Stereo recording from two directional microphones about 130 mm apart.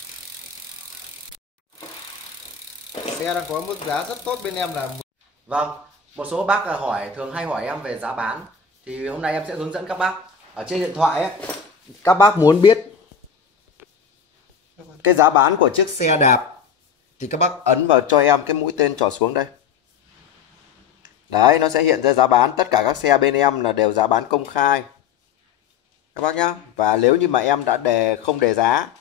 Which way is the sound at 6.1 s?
10° right (ahead or behind).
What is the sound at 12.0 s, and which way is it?
Speech, 25° left (ahead or behind).